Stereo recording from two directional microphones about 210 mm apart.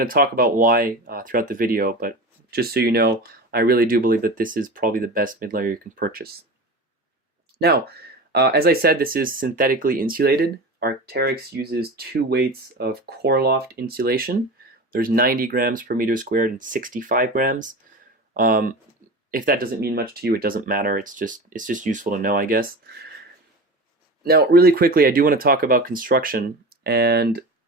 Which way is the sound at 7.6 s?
50° right (ahead or behind).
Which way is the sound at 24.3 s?
50° right (ahead or behind).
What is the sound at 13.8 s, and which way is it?
Speech, 45° right (ahead or behind).